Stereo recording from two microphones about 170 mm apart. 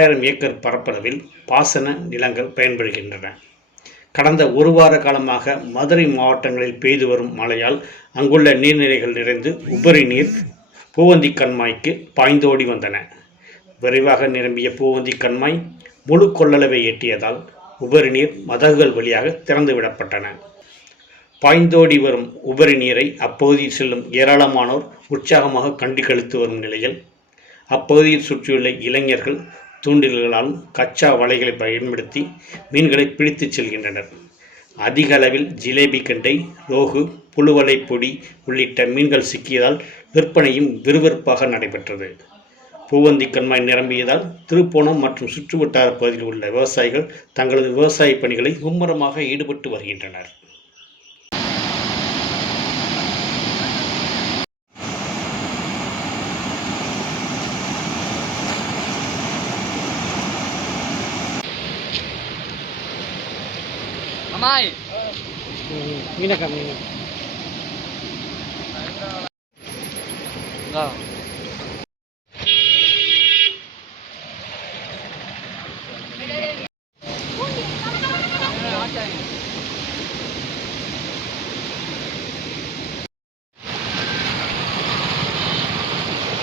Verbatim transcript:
ஆயிரம் ஏக்கர் பரப்பளவில் பாசன நிலங்கள் பயன்படுகின்றன. கடந்த ஒரு வார காலமாக மதுரை மாவட்டங்களில் பெய்து வரும் மழையால் அங்குள்ள நீர்நிலைகள் நிறைந்து உபரி நீர் பூவந்தி கண்மாய்க்கு பாய்ந்தோடி வந்தன. விரைவாக நிரம்பிய பூவந்தி கண்மாய் முழு கொள்ளளவை எட்டியதால் உபரி நீர் மதகுகள் வழியாக திறந்து விடப்பட்டன. பாய்ந்தோடி வரும் உபரி நீரை அப்பகுதியில் செல்லும் ஏராளமானோர் உற்சாகமாக கண்டு கழித்து வரும் நிலையில் அப்பகுதியில் சுற்றியுள்ள இளைஞர்கள் தூண்டில்களாலும் கச்சா வலைகளை பயன்படுத்தி மீன்களை பிடித்து செல்கின்றனர். அதிக அளவில் ஜிலேபி கண்டை, ரோகு, புழுவலை பொடி உள்ளிட்ட மீன்கள் சிக்கியதால் விற்பனையும் விறுவிறுப்பாக நடைபெற்றது. பூவந்தி கண்மாய் நிரம்பியதால் திருப்போணம் மற்றும் சுற்றுவட்டார பகுதியில் உள்ள விவசாயிகள் தங்களது விவசாய பணிகளை மும்முரமாக ஈடுபட்டு வருகின்றனர். மீனக்கா மீன்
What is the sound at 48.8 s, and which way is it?
Speech, 50° left (ahead or behind).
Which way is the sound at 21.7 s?
60° left (ahead or behind).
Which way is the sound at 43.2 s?
60° left (ahead or behind).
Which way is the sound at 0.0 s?
65° left (ahead or behind).